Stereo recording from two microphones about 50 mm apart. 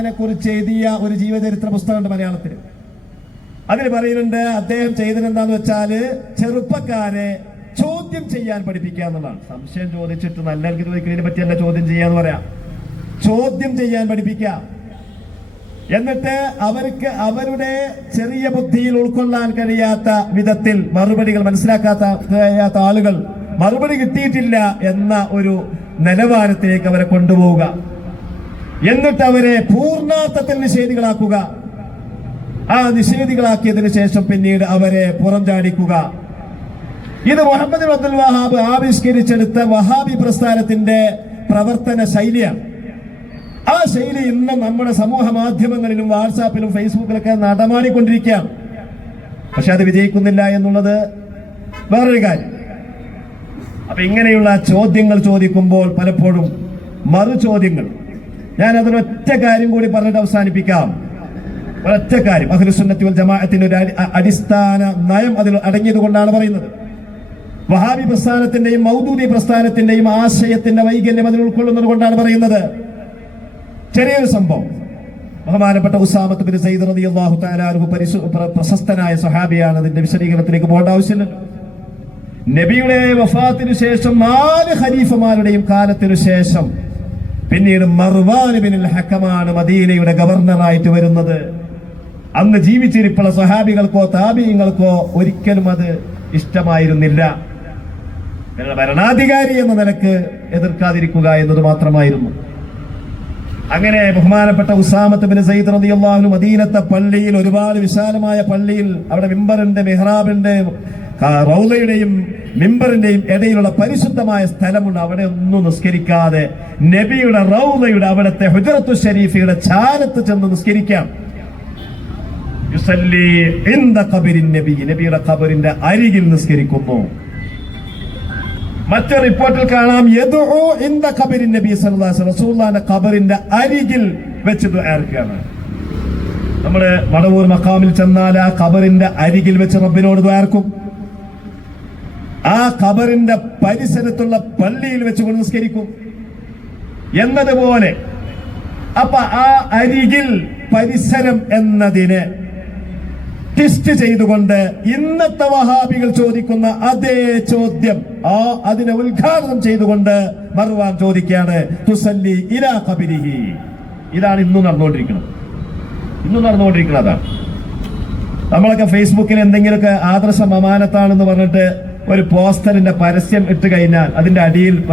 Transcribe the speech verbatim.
കുറിച്ച് എഴുതിയ ഒരു ജീവചരിത്ര പുസ്തകമുണ്ട് മലയാളത്തിൽ. അതിൽ പറയുന്നുണ്ട് അദ്ദേഹം ചെയ്തതെന്താന്ന് വെച്ചാല് ചെറുപ്പക്കാരെ ചോദ്യം ചെയ്യാൻ പഠിപ്പിക്കുക എന്നുള്ളതാണ്. സംശയം ചോദിച്ചിട്ട് നല്ല ചോദിക്കുന്നതിനെ പറ്റിയല്ല ചോദ്യം ചെയ്യാന്ന് പറയാം. ചോദ്യം ചെയ്യാൻ പഠിപ്പിക്കുക, എന്നിട്ട് അവർക്ക് അവരുടെ ചെറിയ ബുദ്ധിയിൽ ഉൾക്കൊള്ളാൻ കഴിയാത്ത വിധത്തിൽ മറുപടികൾ മനസ്സിലാക്കാത്ത കഴിയാത്ത ആളുകൾ മറുപടി കിട്ടിയിട്ടില്ല എന്ന ഒരു നിലവാരത്തിലേക്ക് അവരെ കൊണ്ടുപോവുക, എന്നിട്ട് അവരെ പൂർണ്ണാർത്ഥത്തിൽ നിഷേധികളാക്കുക. ആ നിഷേധികളാക്കിയതിനു ശേഷം പിന്നീട് അവരെ പുറം ചാടിക്കുക. ഇത് മുഹമ്മദ് അബ്ദുൽ വഹാബ് ആവിഷ്കരിച്ചെടുത്ത വഹാബി പ്രസ്ഥാനത്തിന്റെ പ്രവർത്തന ശൈലിയാണ്. ആ ശൈലി ഇന്നും നമ്മുടെ സമൂഹ മാധ്യമങ്ങളിലും വാട്സാപ്പിലും ഫേസ്ബുക്കിലൊക്കെ നടമാടിക്കൊണ്ടിരിക്കുകയാണ്. പക്ഷെ അത് വിജയിക്കുന്നില്ല എന്നുള്ളത് വേറൊരു കാര്യം. അപ്പൊ ഇങ്ങനെയുള്ള ചോദ്യങ്ങൾ ചോദിക്കുമ്പോൾ പലപ്പോഴും മറു ചോദ്യങ്ങൾ, ഞാൻ അതിനൊറ്റ കാര്യം കൂടി പറഞ്ഞിട്ട് അവസാനിപ്പിക്കാം. ഒരൊറ്റ കാര്യം, അഹ്ലുസുന്നത്തി വൽ ജമാഅത്തിന്റെ ഒരു അടിസ്ഥാന നയം അതിൽ അടങ്ങിയത് കൊണ്ടാണ് പറയുന്നത്. വഹാബി പ്രസ്ഥാനത്തിന്റെയും മൗദൂദി പ്രസ്ഥാനത്തിന്റെയും ആശയത്തിന്റെ വൈകല്യം അതിൽ ഉൾക്കൊള്ളുന്നത് കൊണ്ടാണ് പറയുന്നത്. ചെറിയൊരു സംഭവം, ബഹുമാനപ്പെട്ട ഉസാമത്ത് ബിൻ സയ്യിദ് റളിയല്ലാഹു തആല അൻഹു പ്രശസ്തനായ സ്വഹാബിയാണ്. അതിന്റെ വിശദീകരണത്തിലേക്ക് പോകേണ്ട ആവശ്യമില്ലല്ലോ. നബിയുടെ വഫാത്തിനു ശേഷം നാല് ഖലീഫമാരുടെയും കാലത്തിനു ശേഷം പിന്നീട് മർവാൻ ഇബ്നുൽ ഹക്കമാണ് മദീനയുടെ ഗവർണറായിട്ട് വരുന്നത്. അന്ന് ജീവിച്ചിരിപ്പുള്ള സ്വഹാബികൾക്കോ താബിഈങ്ങൾക്കോ ഒരിക്കലും അത് ഇഷ്ടമായിരുന്നില്ല. ഭരണാധികാരി എന്ന നിലക്ക് എതിർക്കാതിരിക്കുക എന്നത് മാത്രമായിരുന്നു. അങ്ങനെ ബഹുമാനപ്പെട്ട ഉസാമത്ത് ബിൻ സയ്യിദ് റളിയല്ലാഹു അൻഹു മദീനത്തെ പള്ളിയിൽ, ഒരുപാട് വിശാലമായ പള്ളിയിൽ, അവിടെ മിമ്പറിന്റെ മിഹ്റാബിന്റെ റൗളയുടെയും മിമ്പറിന്റെയും ഇടയിലുള്ള പരിശുദ്ധമായ സ്ഥലമുണ്ട്. അവിടെ ഒന്നും നിസ്കരിക്കാതെ നബിയുടെ റൗളയുടെ അവിടുത്തെ ഹുജ്റത്തു ശരീഫയുടെ ചാരത്ത് ചെന്ന് നിസ്കരിക്കാം. യുസല്ലി ഇൻദ ഖബരിൻ നബി, നബിയുടെ ഖബറിന്റെ അരികിൽ നിസ്കരിക്കുന്നു. മറ്റു റിപ്പോർട്ടിൽ കാണാം യദഉ ഇൻദ ഖബരിൻ നബി സല്ലല്ലാഹു അലൈഹി വസല്ലം, റസൂലുള്ളാഹിന്റെ ഖബറിന്റെ അരികിൽ വെച്ച് ദുആ ഇറക്കുകയാണ്. നമ്മള് മടവൂർ മഖാമിൽ ചെന്നാൽ ആ ഖബറിന്റെ അരികിൽ വെച്ച് റബ്ബിനോട് ദുആ ഇറക്കും. ആ ഖബറിന്റെ പരിസരത്തുള്ള പള്ളിയിൽ വെച്ച് നിസ്കരിക്കും എന്നതുപോലെ. അപ്പൊ ആ അരികിൽ, പരിസരം എന്നതിന് ട്വിസ്റ്റ് ചെയ്തുകൊണ്ട് ഇന്നത്തെ വഹാബികൾ ചോദിക്കുന്ന അതേ ചോദ്യം, ആ അതിനെ ഉദ്ഘാടനം ചെയ്തുകൊണ്ട് മർവാൻ ചോദിക്കുകയാണ്, തുസല്ലി ഇലാ ഖബരിഹി. ഇതാണ് ഇന്നും നടന്നുകൊണ്ടിരിക്കുന്നത്. ഇന്നും നടന്നുകൊണ്ടിരിക്കുന്നതാണ്. നമ്മളൊക്കെ ഫേസ്ബുക്കിൽ എന്തെങ്കിലുമൊക്കെ ആദർശം അമാനത്താണെന്ന് പറഞ്ഞിട്ട് ഒരു പോസ്റ്ററിന്റെ പരസ്യം ഇട്ട് കഴിഞ്ഞാൽ അതിന്റെ അടിയിൽ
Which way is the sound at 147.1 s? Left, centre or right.
Left.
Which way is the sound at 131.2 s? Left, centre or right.
Left.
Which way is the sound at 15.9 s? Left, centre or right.
Centre.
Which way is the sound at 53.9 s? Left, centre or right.
Left.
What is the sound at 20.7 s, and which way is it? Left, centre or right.
A man's voice, left.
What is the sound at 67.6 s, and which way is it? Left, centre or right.
A man's voice, left.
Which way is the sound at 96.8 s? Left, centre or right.
Left.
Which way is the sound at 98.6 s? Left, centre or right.
Left.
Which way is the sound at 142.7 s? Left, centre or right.
Left.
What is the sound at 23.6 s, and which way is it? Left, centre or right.
A man's voice, left.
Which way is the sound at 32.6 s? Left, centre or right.
Left.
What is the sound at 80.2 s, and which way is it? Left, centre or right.
A man's voice, centre.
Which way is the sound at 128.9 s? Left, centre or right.
Left.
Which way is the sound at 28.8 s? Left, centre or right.
Left.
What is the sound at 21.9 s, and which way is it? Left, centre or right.
A man's voice, left.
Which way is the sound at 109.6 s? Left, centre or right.
Left.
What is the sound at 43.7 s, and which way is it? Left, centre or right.
A man's voice, left.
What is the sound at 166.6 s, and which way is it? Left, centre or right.
A man's voice, left.